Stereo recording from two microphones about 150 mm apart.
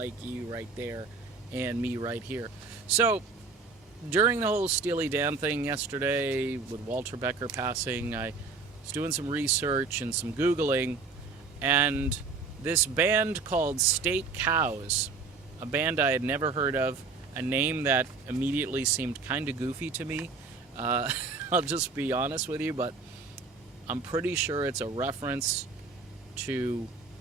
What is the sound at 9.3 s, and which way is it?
Speech, 10° right (ahead or behind).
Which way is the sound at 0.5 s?
20° right (ahead or behind).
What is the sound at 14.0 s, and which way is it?
Speech, 15° right (ahead or behind).